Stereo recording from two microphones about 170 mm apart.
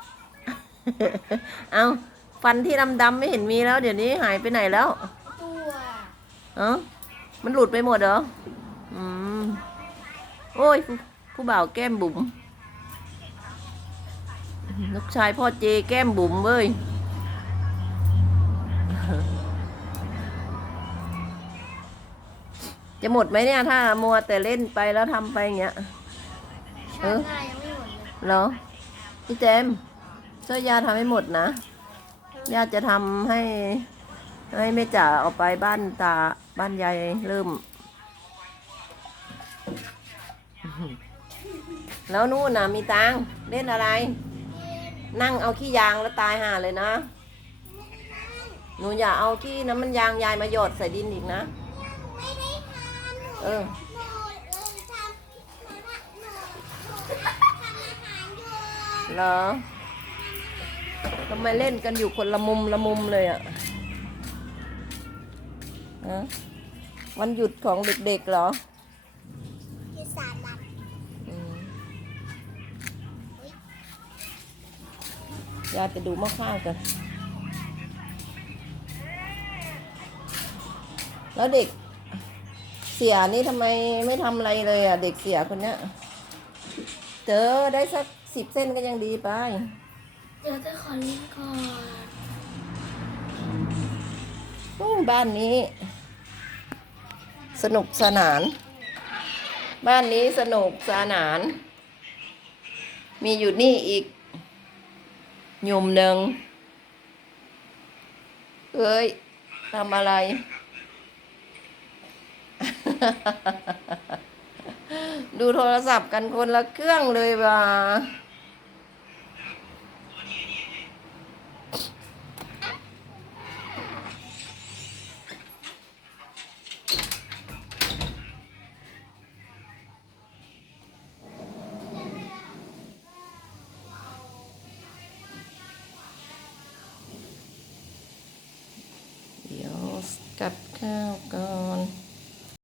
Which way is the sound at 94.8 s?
40° right (ahead or behind).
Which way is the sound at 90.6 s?
10° right (ahead or behind).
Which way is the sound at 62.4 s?
20° right (ahead or behind).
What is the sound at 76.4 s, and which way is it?
Speech, 30° right (ahead or behind).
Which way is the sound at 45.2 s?
5° left (ahead or behind).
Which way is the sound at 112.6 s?
5° left (ahead or behind).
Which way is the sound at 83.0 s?
25° right (ahead or behind).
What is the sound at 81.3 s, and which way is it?
A woman's voice, 25° right (ahead or behind).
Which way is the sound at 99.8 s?
5° left (ahead or behind).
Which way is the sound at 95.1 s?
30° right (ahead or behind).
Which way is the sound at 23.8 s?
5° left (ahead or behind).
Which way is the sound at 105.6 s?
10° right (ahead or behind).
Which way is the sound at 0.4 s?
Centre (ahead or behind).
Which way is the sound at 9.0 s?
10° right (ahead or behind).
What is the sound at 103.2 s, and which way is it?
A woman's voice, 5° right (ahead or behind).